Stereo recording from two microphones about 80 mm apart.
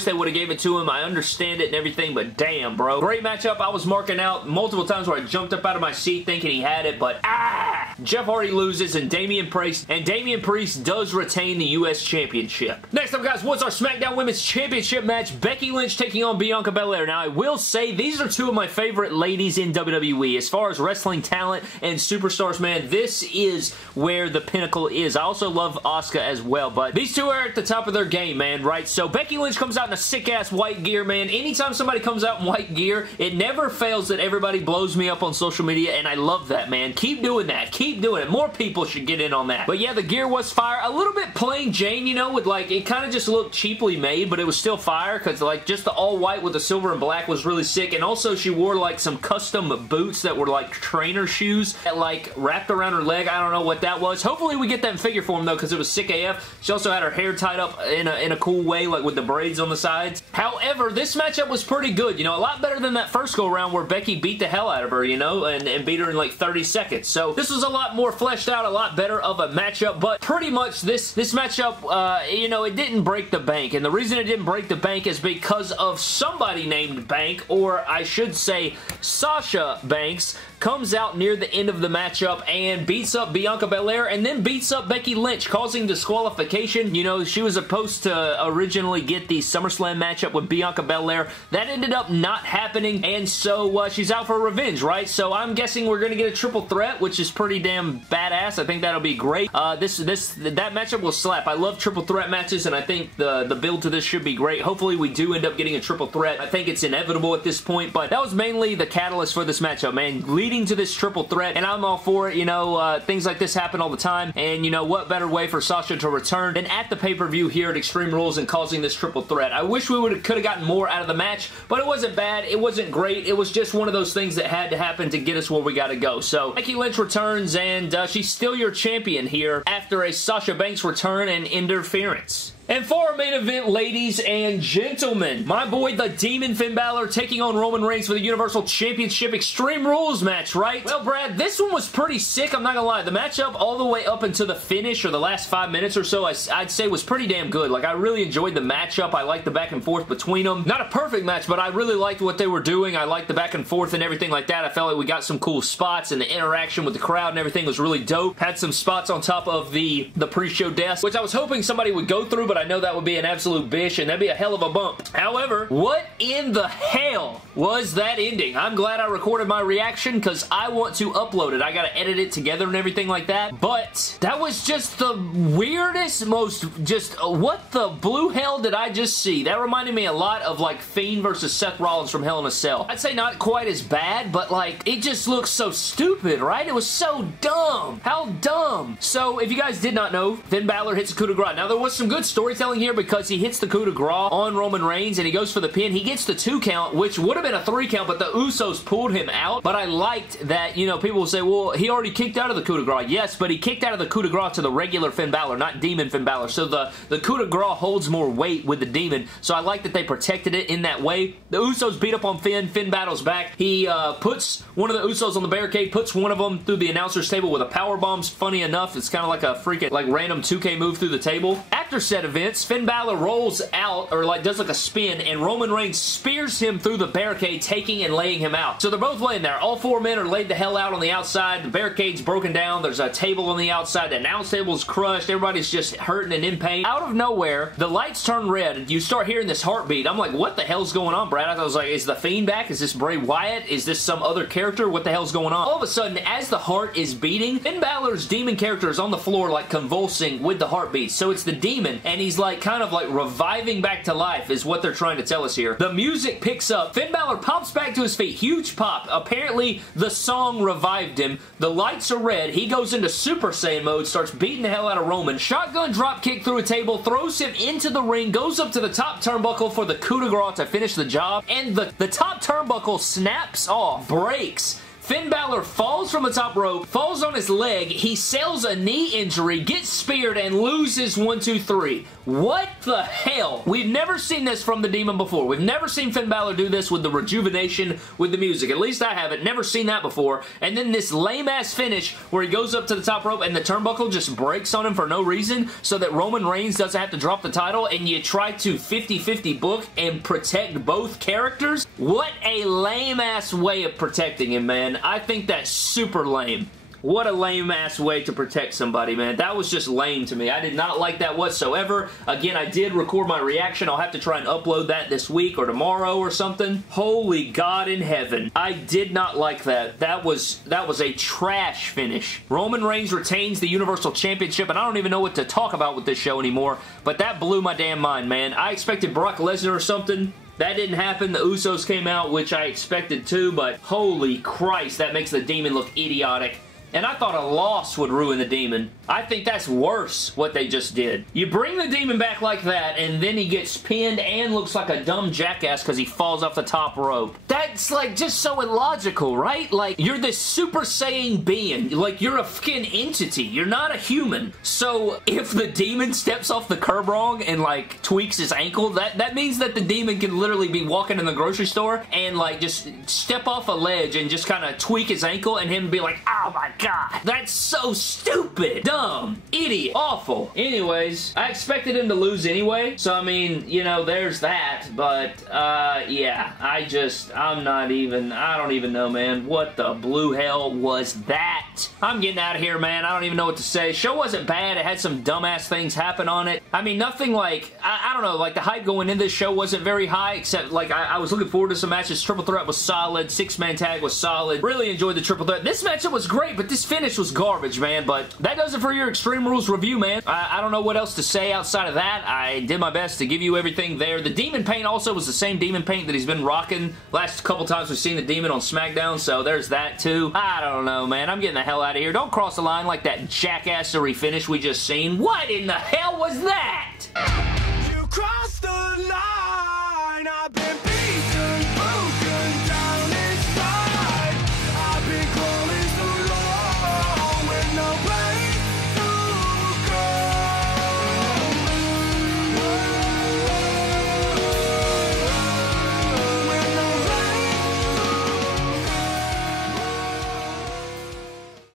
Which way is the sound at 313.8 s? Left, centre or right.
Centre.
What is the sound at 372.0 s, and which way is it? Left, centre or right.
Speech, centre.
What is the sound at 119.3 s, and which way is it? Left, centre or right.
A man's voice, centre.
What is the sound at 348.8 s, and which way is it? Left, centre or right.
Speech, centre.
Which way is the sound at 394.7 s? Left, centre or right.
Centre.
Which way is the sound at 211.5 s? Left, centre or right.
Centre.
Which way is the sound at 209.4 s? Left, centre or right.
Centre.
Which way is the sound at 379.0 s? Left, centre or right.
Centre.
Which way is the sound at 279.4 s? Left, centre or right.
Centre.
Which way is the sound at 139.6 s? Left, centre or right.
Centre.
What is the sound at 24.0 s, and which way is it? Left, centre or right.
Speech, centre.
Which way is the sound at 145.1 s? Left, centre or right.
Centre.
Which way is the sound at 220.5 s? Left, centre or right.
Centre.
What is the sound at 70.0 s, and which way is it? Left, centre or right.
A man's voice, centre.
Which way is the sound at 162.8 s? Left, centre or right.
Centre.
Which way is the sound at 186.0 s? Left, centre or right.
Centre.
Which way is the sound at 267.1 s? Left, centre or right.
Centre.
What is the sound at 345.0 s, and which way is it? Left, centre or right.
Speech, centre.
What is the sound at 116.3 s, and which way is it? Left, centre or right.
A man's voice, centre.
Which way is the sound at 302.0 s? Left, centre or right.
Centre.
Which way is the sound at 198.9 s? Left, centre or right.
Centre.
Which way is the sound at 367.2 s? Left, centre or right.
Centre.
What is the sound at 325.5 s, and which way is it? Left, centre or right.
Speech, centre.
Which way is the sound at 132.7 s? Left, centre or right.
Centre.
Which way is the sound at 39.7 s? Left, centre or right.
Centre.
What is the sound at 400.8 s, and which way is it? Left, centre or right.
Speech, centre.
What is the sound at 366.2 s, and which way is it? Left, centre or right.
Speech, centre.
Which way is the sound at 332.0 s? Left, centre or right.
Centre.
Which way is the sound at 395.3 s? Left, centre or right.
Centre.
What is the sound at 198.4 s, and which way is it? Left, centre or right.
Speech, centre.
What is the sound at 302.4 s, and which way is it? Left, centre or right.
Speech, centre.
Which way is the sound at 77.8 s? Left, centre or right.
Centre.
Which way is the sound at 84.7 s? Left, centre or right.
Centre.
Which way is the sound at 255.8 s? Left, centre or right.
Centre.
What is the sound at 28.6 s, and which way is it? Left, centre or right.
Speech, right.